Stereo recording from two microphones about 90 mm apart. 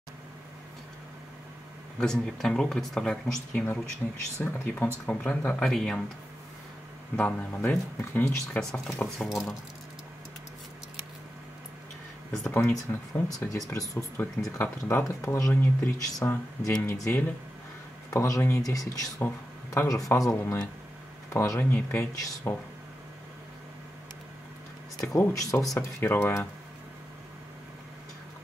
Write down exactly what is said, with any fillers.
Магазин вип тайм точка ру представляет мужские наручные часы от японского бренда Orient. Данная модель механическая с автоподзавода. Из дополнительных функций здесь присутствует индикатор даты в положении три часа, день недели в положении десять часов, а также фаза Луны в положении пять часов. Стекло у часов сапфировое.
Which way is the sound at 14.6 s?
25° left (ahead or behind).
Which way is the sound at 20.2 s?
35° left (ahead or behind).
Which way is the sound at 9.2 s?
Centre (ahead or behind).